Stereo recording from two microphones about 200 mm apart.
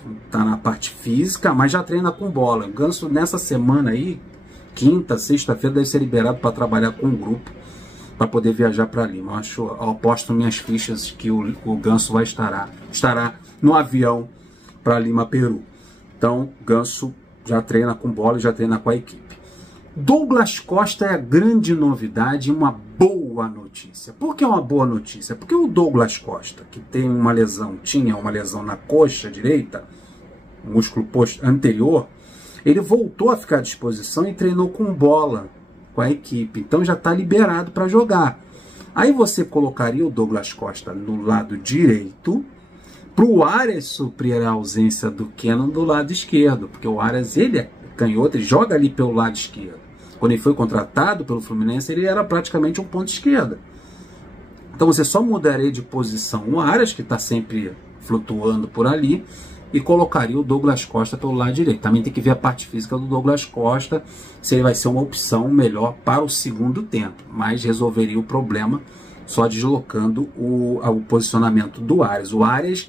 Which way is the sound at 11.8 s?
20° left (ahead or behind).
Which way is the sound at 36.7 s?
10° left (ahead or behind).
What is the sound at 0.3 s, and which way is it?
Speech, 10° left (ahead or behind).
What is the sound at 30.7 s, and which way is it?
Speech, 10° left (ahead or behind).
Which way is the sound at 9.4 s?
25° left (ahead or behind).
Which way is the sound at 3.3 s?
25° left (ahead or behind).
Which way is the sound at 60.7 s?
25° left (ahead or behind).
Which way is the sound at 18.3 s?
10° left (ahead or behind).